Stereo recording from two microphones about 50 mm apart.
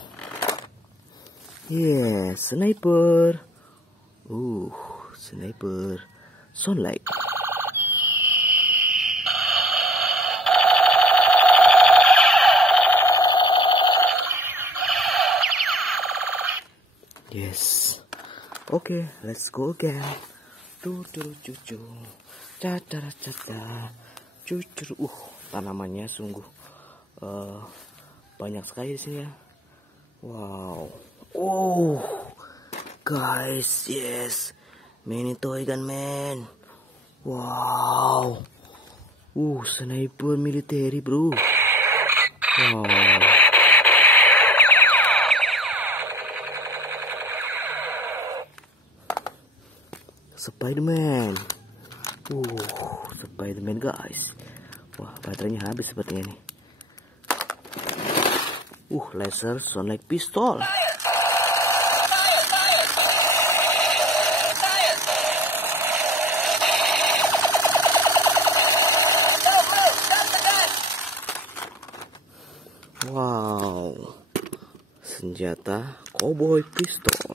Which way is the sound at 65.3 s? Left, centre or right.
Right.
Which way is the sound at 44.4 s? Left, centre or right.
Left.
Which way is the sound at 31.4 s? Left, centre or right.
Left.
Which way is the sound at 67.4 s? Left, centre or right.
Left.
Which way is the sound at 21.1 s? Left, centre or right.
Left.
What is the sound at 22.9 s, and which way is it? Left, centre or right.
Speech, left.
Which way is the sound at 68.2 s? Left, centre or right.
Left.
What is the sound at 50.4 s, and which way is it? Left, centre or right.
Speech, left.